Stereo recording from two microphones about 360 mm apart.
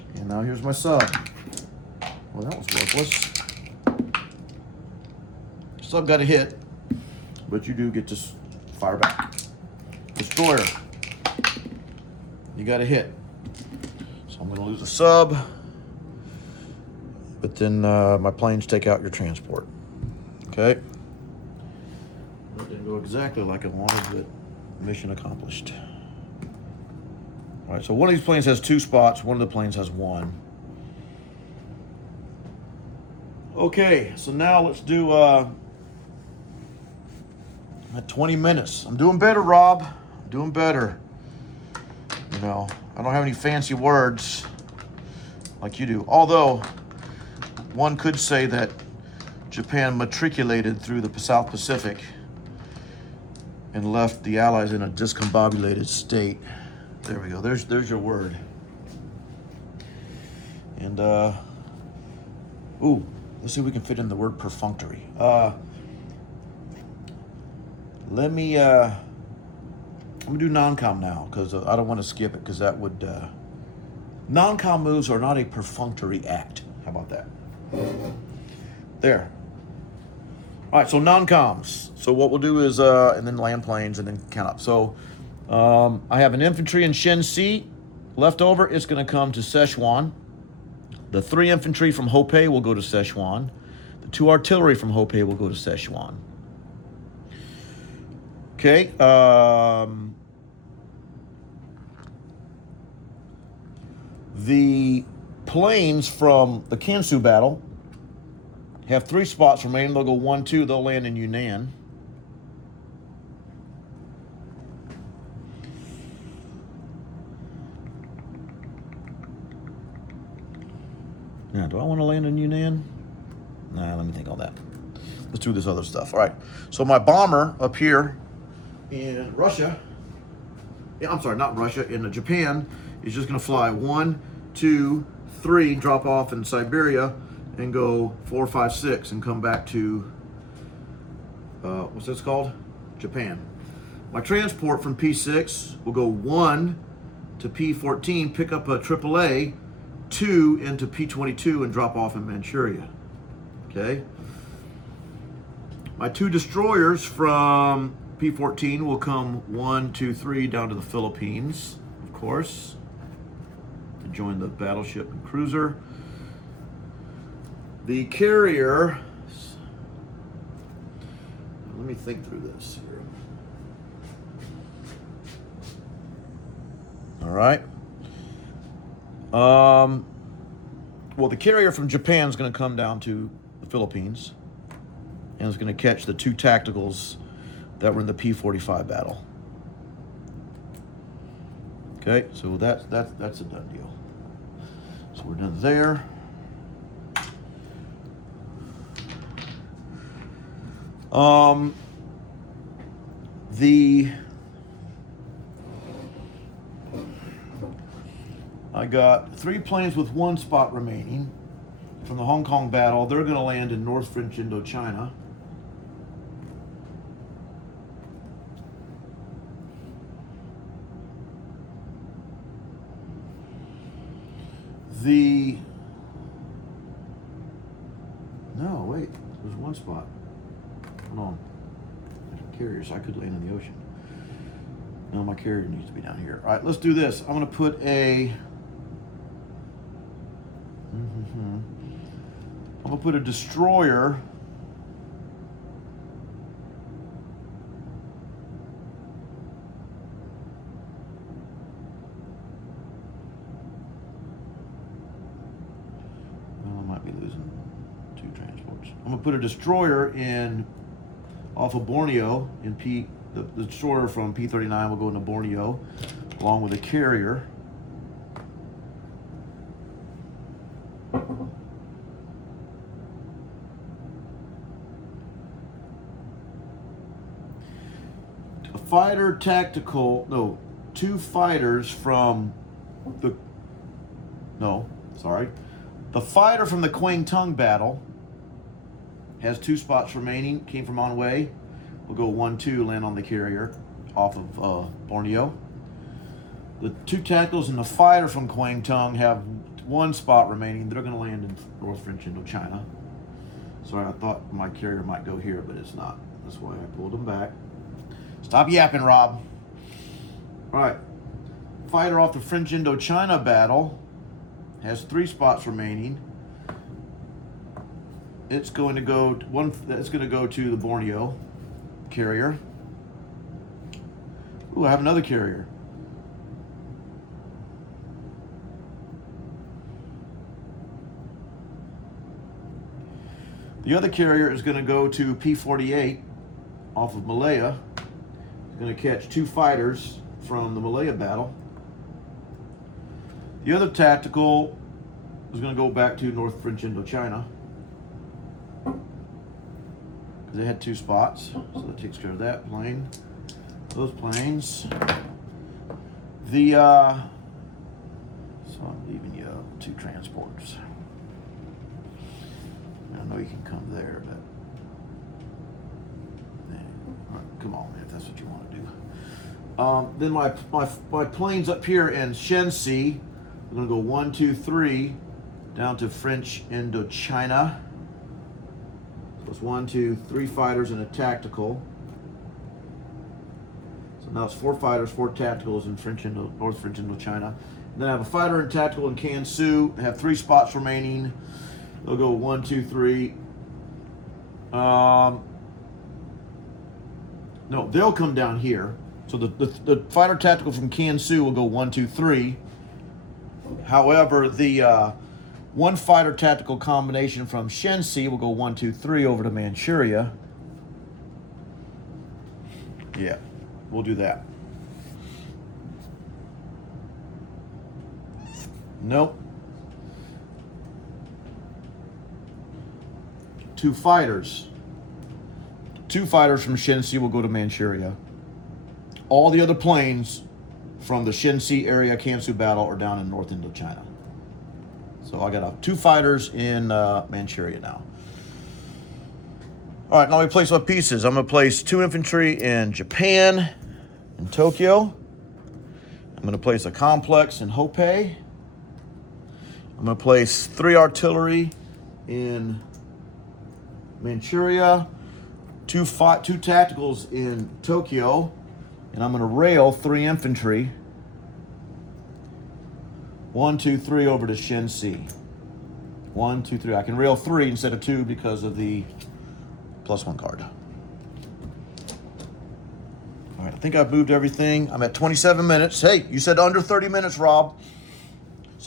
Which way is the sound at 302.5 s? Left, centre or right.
Left.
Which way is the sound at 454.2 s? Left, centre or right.
Centre.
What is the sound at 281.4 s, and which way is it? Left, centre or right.
Speech, centre.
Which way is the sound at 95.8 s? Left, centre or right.
Centre.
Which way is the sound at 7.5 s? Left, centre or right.
Centre.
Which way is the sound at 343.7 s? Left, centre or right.
Left.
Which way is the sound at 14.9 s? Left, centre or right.
Centre.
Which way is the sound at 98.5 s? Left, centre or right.
Centre.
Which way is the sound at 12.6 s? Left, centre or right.
Centre.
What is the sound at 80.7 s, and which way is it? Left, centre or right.
A man's voice, left.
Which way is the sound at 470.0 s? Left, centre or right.
Centre.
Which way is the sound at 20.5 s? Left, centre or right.
Centre.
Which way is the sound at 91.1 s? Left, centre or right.
Centre.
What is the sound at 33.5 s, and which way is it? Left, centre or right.
Speech, left.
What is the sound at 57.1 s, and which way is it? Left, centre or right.
Speech, centre.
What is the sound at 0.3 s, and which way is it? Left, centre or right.
Speech, centre.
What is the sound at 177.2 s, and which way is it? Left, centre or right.
Speech, centre.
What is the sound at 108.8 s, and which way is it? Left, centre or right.
Speech, centre.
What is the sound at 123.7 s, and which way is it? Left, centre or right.
Speech, centre.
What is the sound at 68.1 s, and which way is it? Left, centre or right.
Speech, centre.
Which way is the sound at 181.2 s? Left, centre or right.
Centre.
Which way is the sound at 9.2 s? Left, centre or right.
Centre.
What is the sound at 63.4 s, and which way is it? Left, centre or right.
Speech, centre.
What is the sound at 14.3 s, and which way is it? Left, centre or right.
Speech, centre.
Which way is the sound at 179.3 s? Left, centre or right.
Centre.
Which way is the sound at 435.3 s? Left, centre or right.
Centre.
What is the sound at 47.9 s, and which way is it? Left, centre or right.
Speech, centre.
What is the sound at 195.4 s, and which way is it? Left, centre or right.
Speech, centre.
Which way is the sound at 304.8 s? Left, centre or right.
Left.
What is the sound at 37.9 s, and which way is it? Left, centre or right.
Speech, centre.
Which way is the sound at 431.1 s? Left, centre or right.
Centre.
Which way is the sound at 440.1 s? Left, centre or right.
Centre.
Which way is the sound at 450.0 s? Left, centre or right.
Centre.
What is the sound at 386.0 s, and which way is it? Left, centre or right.
Speech, centre.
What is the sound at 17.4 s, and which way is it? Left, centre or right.
Speech, centre.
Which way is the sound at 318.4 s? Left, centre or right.
Left.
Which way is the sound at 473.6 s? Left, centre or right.
Centre.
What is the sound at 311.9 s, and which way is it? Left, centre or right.
Speech, centre.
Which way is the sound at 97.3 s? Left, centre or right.
Centre.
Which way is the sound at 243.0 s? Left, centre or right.
Left.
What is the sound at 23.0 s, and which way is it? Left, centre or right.
Speech, left.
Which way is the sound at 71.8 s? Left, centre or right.
Centre.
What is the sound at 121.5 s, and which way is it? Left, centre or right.
Speech, centre.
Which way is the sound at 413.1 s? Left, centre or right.
Left.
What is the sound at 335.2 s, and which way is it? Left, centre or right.
Speech, left.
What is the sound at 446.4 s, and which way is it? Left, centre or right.
Speech, centre.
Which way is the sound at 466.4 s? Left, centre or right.
Centre.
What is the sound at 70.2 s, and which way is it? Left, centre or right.
Speech, left.